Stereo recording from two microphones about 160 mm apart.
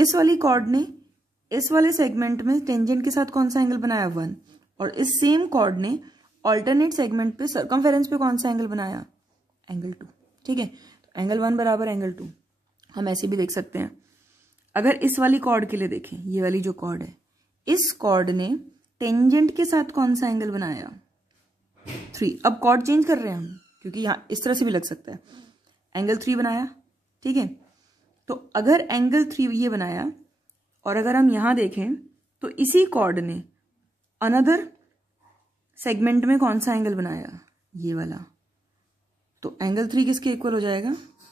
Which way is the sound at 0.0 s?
20° right (ahead or behind).